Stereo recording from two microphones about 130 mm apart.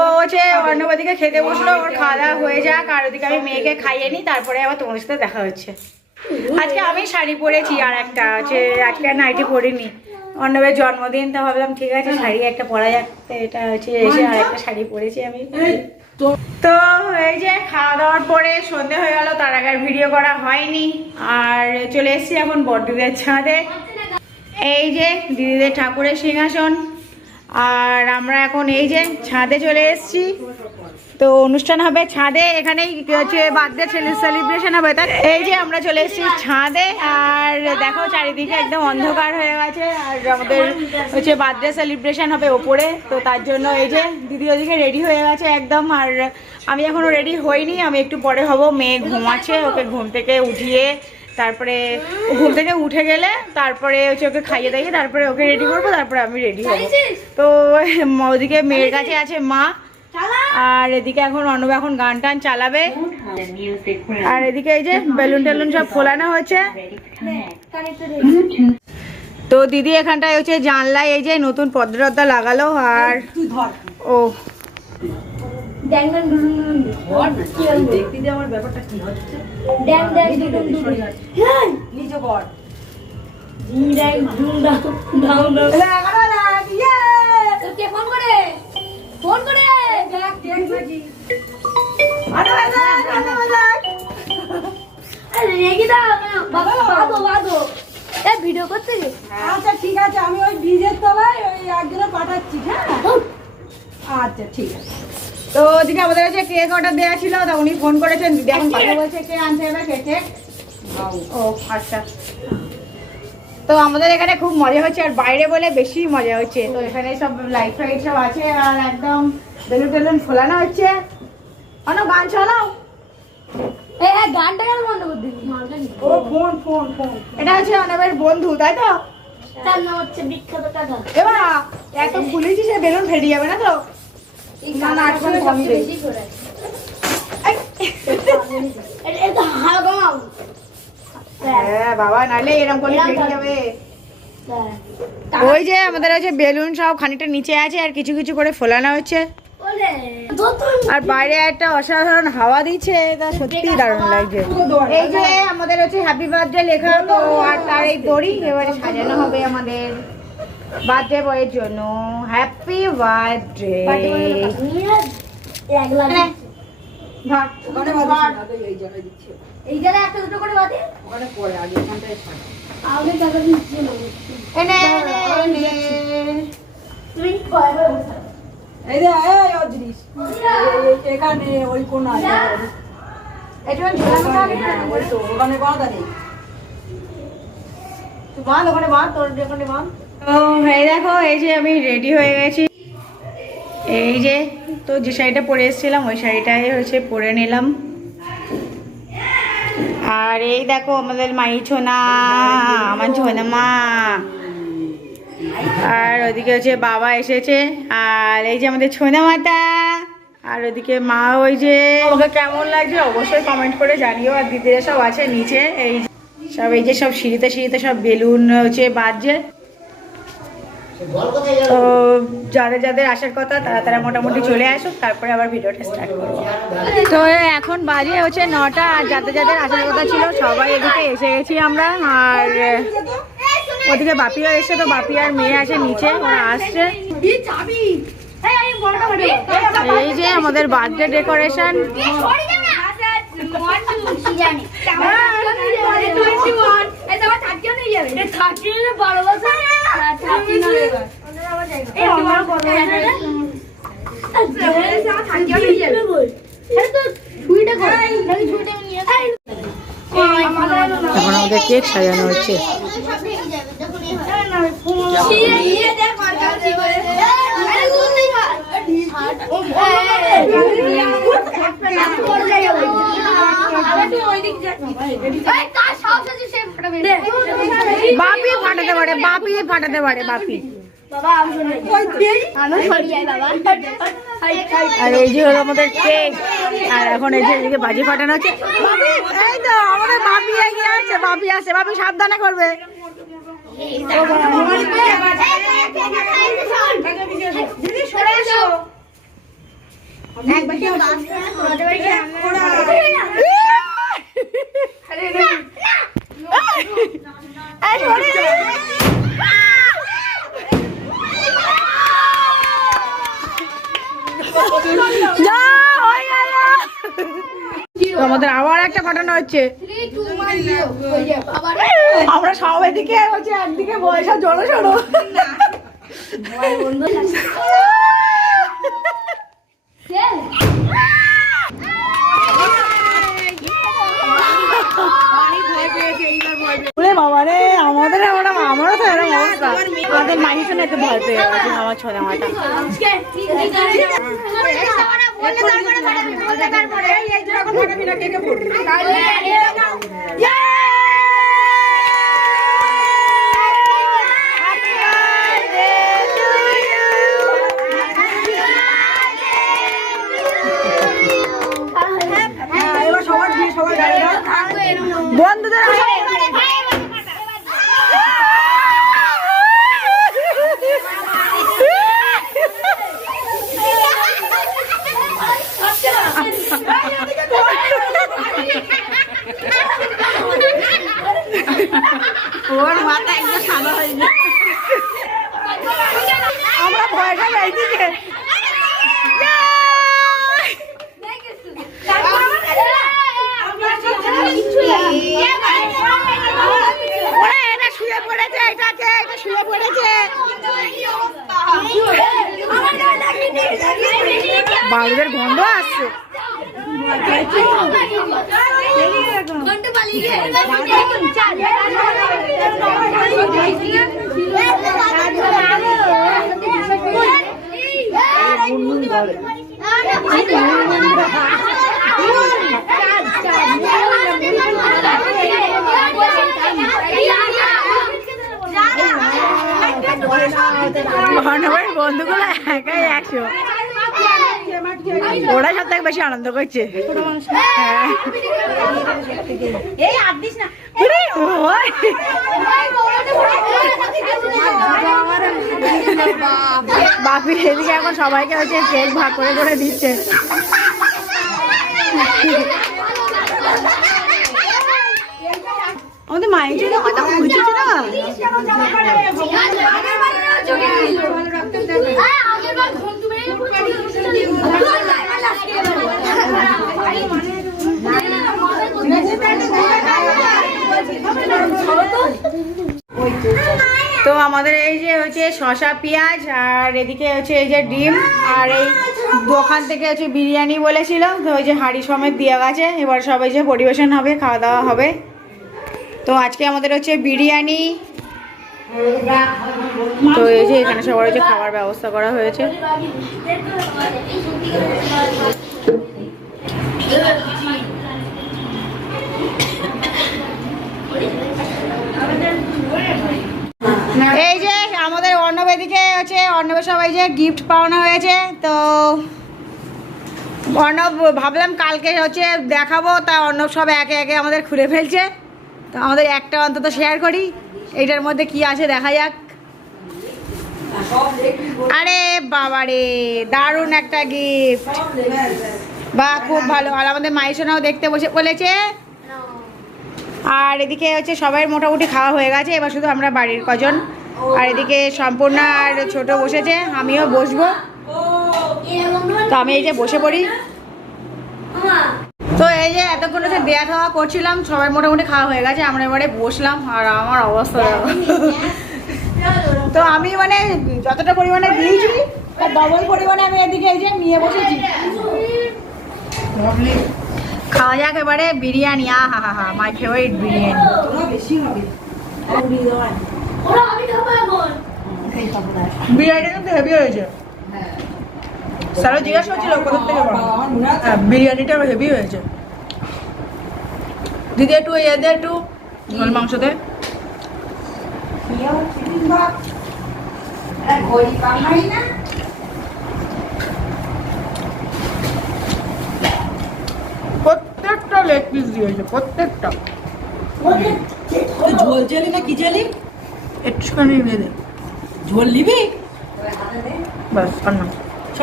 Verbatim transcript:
হচ্ছে অর্ণব ওদিকে খেতে বসলো, ওর খাওয়া দাওয়া হয়ে যাক, আর ওদিকে আমি মেয়েকে খাইয়ে নিই, তারপরে আবার তোমাদের সাথে দেখা হচ্ছে। আজকে আমি শাড়ি পরেছি আর একটা হচ্ছে, আজকে আর নাইটি পরিনি, অর্ণবের জন্মদিন, তো ভাবলাম ঠিক আছে শাড়ি একটা পরা যাক, এটা হচ্ছে এসে আর একটা শাড়ি পরেছি আমি। তো এই যে খাওয়া দাওয়ার পরে সন্ধে হয়ে গেল, তার আগে ভিডিও করা হয়নি, আর চলে এসেছি এখন বড়দিদিদের ছাদে। এই যে দিদিদের ঠাকুরের সিংহাসন, আর আমরা এখন এই যে ছাদে চলে এসেছি। তো অনুষ্ঠান হবে ছাদে, এখানেই হচ্ছে বার্থডে সেলিব্রেশন হবে। তাই এই যে আমরা চলে এসেছি ছাদে, আর দেখো চারিদিকে একদম অন্ধকার হয়ে গেছে, আর আমাদের হচ্ছে বার্থডে সেলিব্রেশন হবে ওপরে। তো তার জন্য এই যে দিদি ওদিকে রেডি হয়ে গেছে একদম, আর আমি এখনও রেডি হইনি, আমি একটু পরে হব। মেয়ে ঘুমাচ্ছে, ওকে ঘুম থেকে উঠিয়ে তারপরে ঘুম থেকে উঠে গেলে তারপরে হচ্ছে ওকে খাইয়ে দাইয়ে তারপরে ওকে রেডি করবো, তারপরে আমি রেডি হবো। তো ওদিকে মেয়ের কাছে আছে মা, আর এদিকে এখন অর্ণব এখন গান টান চালাবে, আর এদিকে এই যে বেলুন টেলুন সব ফোলানো হচ্ছে। তো দিদি এখানটায় হচ্ছে জানলায় এই যে নতুন পর্দা টর্দা লাগালো, আর ও ভিডিও করতে। আচ্ছা ঠিক আছে, আমি ওই ব্রিজের তলায় ওই একজনে পাঠাচ্ছি। হ্যাঁ আচ্ছা ঠিক আছে। তো ওদিকে আমাদের কাছে কেক অর্ডার দেওয়া ছিল, তা উনি ফোন করেছেন, দিদি এখন কথা বলছে কে আনছে এবার কেকে। ও আচ্ছা। তো আমাদের এখানে খুব মজা হচ্ছে, আর বাইরে বলে বেশি মজা হচ্ছে। তো এখানে সব লাইট ফাইট সব আছে, আর একদম বেলুন টেলুন ফোলানো হচ্ছে। অনেক গান চালাও, এই হ্যাঁ গানটা কেন বন্ধ করে দিবি? ও ফোন ফোন ফোন এটা হচ্ছে অনেকের বন্ধু, তাই তো? তার নাম হচ্ছে বিখ্যাত টাকা। এবার এত ফুলেছি সে বেলুন ফেটে যাবে না তো? না না আটকানো কমই বেশি করে। এই এটা হালকা মাল। হ্যাঁ বাবা, নালে এরকম করে ফেটে যাবে। ওই যে আমাদের আছে বেলুন সব খানিকটা নিচে আছে, আর কিছু কিছু করে ফোলানো হচ্ছে, আর বাইরে একটা অসাধারণ হাওয়া দিচ্ছে, তা সত্যি দারুণ লাগছে। এই যে আমাদের হচ্ছে হ্যাপি বার্থডে লেখা, তো আর তার এই দড়ি এবারে সাজানো হবে আমাদের বার্থডে বয়ের জন্য। Happy birthday. এই জায়গায় একটা দুটো করে বাদে ওখানে পড়ে আগে এখানটায় ছাড়া আগে টাকা দিচ্ছি না। এনে এনে তুই কয়বার বসা এই দে এই অজরিস এখানে ওই কোণায় এটা ঝোলানো থাকে না, ওই তো ওখানে বাঁধা নেই, তুই বাঁধ ওখানে বাঁধ, তোর ওখানে বাঁধ। তো এই দেখো এই যে আমি রেডি হয়ে গেছি, এই যে তো যে শাড়িটা পরে এসেছিলাম ওই শাড়িটাই হচ্ছে পরে নিলাম। আর এই দেখো আমাদের মাই ছোনা, আমার ছোনা মা, আর ওদিকে হচ্ছে বাবা এসেছে, আর এই যে আমাদের ছোনা মাতা, আর ওদিকে মা। ওই যে ওকে কেমন লাগছে অবশ্যই কমেন্ট করে জানিও। আর দিদিরা সব আছে নিচে, এই সব এই যে সব সিঁড়িতে সিঁড়িতে সব বেলুন হচ্ছে বাজছে। তো যাদের যাদের আসার কথা তারা তারা মোটামুটি চলে আসুক, তারপরে আবার ভিডিওটা স্টার্ট করবো। তো এখন বাজে হচ্ছে নটা, আর যাদের যাদের আসার কথা ছিল সবাই এদিকে এসে গেছি আমরা। আর ওদিকে বাপিও এসে, তো বাপি আর মেয়ে আসে নিচে, ওরা আসছে। এই যে আমাদের বার্থডে ডেকোরেশন, এখন আমাদের কেক সাজানো হচ্ছে। বাপি ফাটাতে পারে, বাপি ফাটাতে পারে, বাপি। আর এই যে হলো আমাদের কেক, আর এখন এই যে এদিকে বাজি ফাটানো হচ্ছে। এই তো আমাদের বাপি এগিয়ে আছে, বাপি আছে, বাপি সাবধানে করবে। আমাদের আবার একটা ঘটনা হচ্ছে, আমরা সব এদিকে হচ্ছে একদিকে বয়সা জড়ো সড়ো বাবা রে, আমাদের আমারও তো এরকম অবস্থা। আমাদের মাহির জন্য একটু ভয় পেয়ে গেছে আমার ছোড়া মাটা। বন্ধুদের ওর মাথা একদম সাদা হয়ে যায়, আমরা ভয়টা গাইতেছে। ওরা এটা শুয়ে পড়েছে, এটাকে এটা শুয়ে পড়েছে। বাড়ির গন্ধ আসছে। বন্ধুগুলো একাই একশো, ওরা সব থেকে বেশি আনন্দ করছে। বাপি এদিকে এখন সবাইকে হচ্ছে কেক ভাগ করে করে দিচ্ছে। আমাদের মায়ের জন্য কথা বুঝছে না, তো আমাদের এই যে হচ্ছে শসা পেঁয়াজ আর এদিকে হচ্ছে এই যে ডিম আর এই দোকান থেকে হচ্ছে বিরিয়ানি বলেছিল, তো ওই যে হাঁড়ি সমেত দেওয়া গেছে। এবার সবাই যে পরিবেশন হবে, খাওয়া দাওয়া হবে। তো আজকে আমাদের হচ্ছে বিরিয়ানি, তো এই যে এখানে সবার হচ্ছে খাবার ব্যবস্থা করা হয়েছে। এই যে আমাদের অর্ণবেদিকে হচ্ছে অর্ণবের সবাই যে গিফট পাওয়ানো হয়েছে। তো অর্ণব ভাবলাম কালকে হচ্ছে দেখাবো, তা অর্ণব সব একে একে আমাদের খুলে ফেলছে। তো আমাদের একটা অন্তত শেয়ার করি, এইটার মধ্যে কি আছে দেখা যাক। আরে বাবা রে, দারুণ একটা গিফট, বাহ খুব ভালো। আর আমাদের মাইসোনাও দেখতে বসে বলেছে। আর এদিকে হচ্ছে সবাই মোটামুটি খাওয়া হয়ে গেছে, এবার শুধু আমরা বাড়ির কজন। আর এদিকে সম্পূর্ণ আর ছোট বসেছে, আমিও বসবো। তো আমি এই যে বসে পড়ি। তো এই যে এতক্ষণ হচ্ছে দেয়া খাওয়া করছিলাম, সবাই মোটামুটি খাওয়া হয়ে গেছে, আমরা এবারে বসলাম। আর আমার অবস্থা তো আমি মানে যতটা পরিমাণে দিয়েছি তার ডবল পরিমাণে আমি এদিকে এই যে নিয়ে বসেছি। খাওয়া যাক এবারে বিরিয়ানি। আ হা হা হা, মাই ফেভারিট বিরিয়ানি। বিরিয়ানিটা তো হেভি হয়েছে। স্যারও জিজ্ঞাসা করছিল কোথা থেকে বিরিয়ানিটা হেভি হয়েছে। দিদি একটু ইয়ে দে, একটু ঝোল মাংস দে। প্রত্যেকটা লেগ পিস দিয়েছে, প্রত্যেকটা। ঝোল জেলি না কি জেলি একটুখানি নিয়ে দে। ঝোল নিবি? বাস আর না।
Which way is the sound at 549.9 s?
Centre (ahead or behind).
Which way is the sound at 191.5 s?
5° left (ahead or behind).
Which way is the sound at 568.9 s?
5° right (ahead or behind).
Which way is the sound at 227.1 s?
5° left (ahead or behind).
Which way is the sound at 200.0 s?
25° left (ahead or behind).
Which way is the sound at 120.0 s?
20° left (ahead or behind).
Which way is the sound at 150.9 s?
10° left (ahead or behind).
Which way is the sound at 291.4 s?
5° left (ahead or behind).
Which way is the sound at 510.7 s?
5° right (ahead or behind).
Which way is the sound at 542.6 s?
5° right (ahead or behind).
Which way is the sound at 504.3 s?
Centre (ahead or behind).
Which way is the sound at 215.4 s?
15° left (ahead or behind).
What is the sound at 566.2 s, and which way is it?
A woman's voice, 5° right (ahead or behind).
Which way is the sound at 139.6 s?
45° right (ahead or behind).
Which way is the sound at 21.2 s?
Centre (ahead or behind).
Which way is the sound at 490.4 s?
Centre (ahead or behind).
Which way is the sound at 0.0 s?
Centre (ahead or behind).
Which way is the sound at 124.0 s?
35° left (ahead or behind).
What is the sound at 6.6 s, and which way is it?
A woman's voice, centre (ahead or behind).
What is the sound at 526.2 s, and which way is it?
A woman's voice, 5° right (ahead or behind).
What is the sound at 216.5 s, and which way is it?
A woman's voice, centre (ahead or behind).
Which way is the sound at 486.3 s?
Centre (ahead or behind).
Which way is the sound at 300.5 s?
75° left (ahead or behind).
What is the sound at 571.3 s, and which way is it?
A woman's voice, centre (ahead or behind).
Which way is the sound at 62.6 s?
15° left (ahead or behind).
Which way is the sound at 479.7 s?
Centre (ahead or behind).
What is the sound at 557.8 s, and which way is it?
A woman's voice, centre (ahead or behind).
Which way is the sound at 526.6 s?
5° right (ahead or behind).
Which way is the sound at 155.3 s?
20° left (ahead or behind).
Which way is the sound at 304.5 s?
15° right (ahead or behind).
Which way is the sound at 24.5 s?
5° left (ahead or behind).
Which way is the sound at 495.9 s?
40° right (ahead or behind).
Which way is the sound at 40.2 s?
10° right (ahead or behind).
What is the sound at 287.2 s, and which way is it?
Speech, 15° left (ahead or behind).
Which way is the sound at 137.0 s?
Centre (ahead or behind).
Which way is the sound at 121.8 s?
10° left (ahead or behind).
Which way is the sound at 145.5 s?
5° left (ahead or behind).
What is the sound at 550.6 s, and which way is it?
Speech, centre (ahead or behind).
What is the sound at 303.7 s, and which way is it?
Screaming, 5° left (ahead or behind).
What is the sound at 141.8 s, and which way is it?
Speech, 5° left (ahead or behind).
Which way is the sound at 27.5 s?
20° left (ahead or behind).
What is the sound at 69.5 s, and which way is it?
A woman's voice, 5° right (ahead or behind).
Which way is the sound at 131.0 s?
Centre (ahead or behind).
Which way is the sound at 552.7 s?
45° left (ahead or behind).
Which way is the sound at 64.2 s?
5° left (ahead or behind).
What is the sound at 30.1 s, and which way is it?
A woman's voice, 25° left (ahead or behind).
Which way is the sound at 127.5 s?
10° left (ahead or behind).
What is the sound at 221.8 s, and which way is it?
A woman's voice, 5° left (ahead or behind).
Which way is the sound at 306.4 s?
10° left (ahead or behind).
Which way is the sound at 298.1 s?
25° left (ahead or behind).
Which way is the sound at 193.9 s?
Centre (ahead or behind).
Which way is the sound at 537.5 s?
30° right (ahead or behind).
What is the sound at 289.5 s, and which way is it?
Speech, 20° left (ahead or behind).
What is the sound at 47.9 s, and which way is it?
A woman's voice, 5° left (ahead or behind).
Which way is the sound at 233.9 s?
15° left (ahead or behind).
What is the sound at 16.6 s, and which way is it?
Speech, 15° left (ahead or behind).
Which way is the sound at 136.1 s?
25° right (ahead or behind).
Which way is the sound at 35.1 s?
Centre (ahead or behind).